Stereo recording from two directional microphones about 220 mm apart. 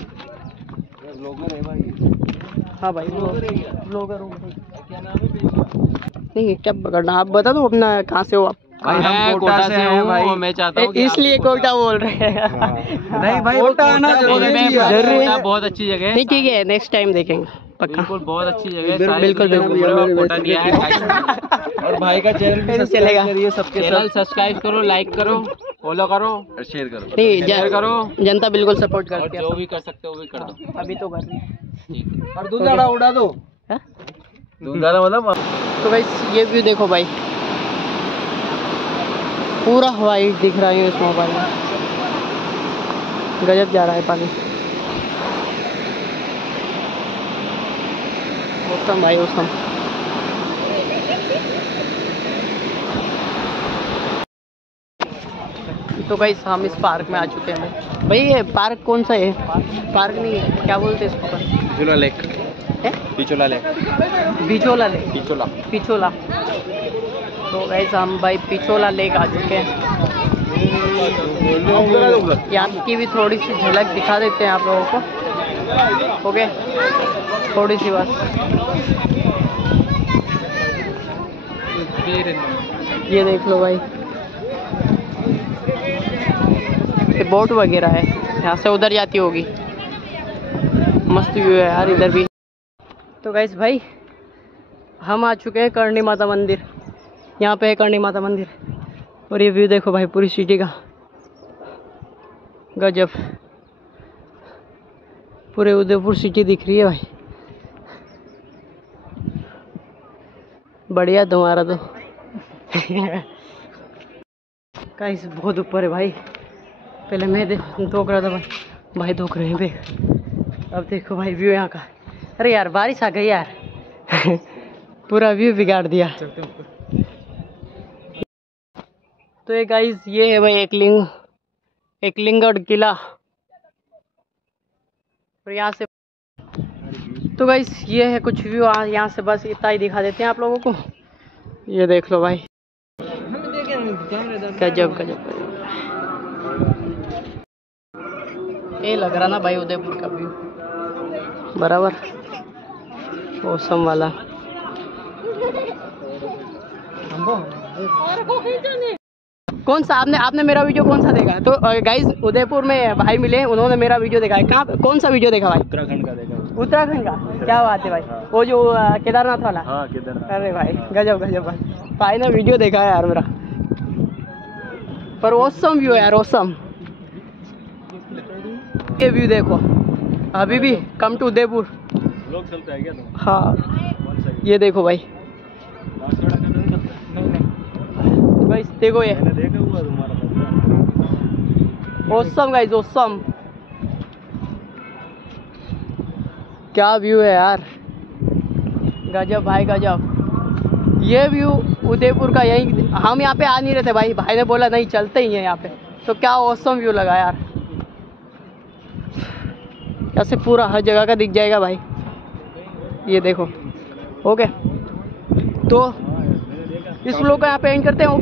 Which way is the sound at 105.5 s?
5° right (ahead or behind).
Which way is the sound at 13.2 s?
10° right (ahead or behind).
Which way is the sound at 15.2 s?
5° right (ahead or behind).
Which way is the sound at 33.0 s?
55° left (ahead or behind).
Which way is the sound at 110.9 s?
10° left (ahead or behind).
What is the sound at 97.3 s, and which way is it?
Speech, centre (ahead or behind).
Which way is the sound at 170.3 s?
10° left (ahead or behind).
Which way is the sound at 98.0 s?
15° right (ahead or behind).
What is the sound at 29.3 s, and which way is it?
A man's voice, 30° right (ahead or behind).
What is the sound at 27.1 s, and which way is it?
A man's voice, 30° left (ahead or behind).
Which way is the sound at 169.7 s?
15° right (ahead or behind).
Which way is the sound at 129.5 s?
5° right (ahead or behind).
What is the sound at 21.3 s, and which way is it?
Speech, 10° left (ahead or behind).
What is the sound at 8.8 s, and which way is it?
Speech, 5° right (ahead or behind).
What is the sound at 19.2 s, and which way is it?
A woman's voice, 45° left (ahead or behind).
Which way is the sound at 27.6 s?
5° left (ahead or behind).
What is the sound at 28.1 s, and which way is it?
A man's voice, 30° left (ahead or behind).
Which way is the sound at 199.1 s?
Centre (ahead or behind).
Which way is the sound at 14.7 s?
10° left (ahead or behind).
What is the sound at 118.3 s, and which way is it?
Speech, 10° right (ahead or behind).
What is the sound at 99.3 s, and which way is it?
A man's voice, 10° left (ahead or behind).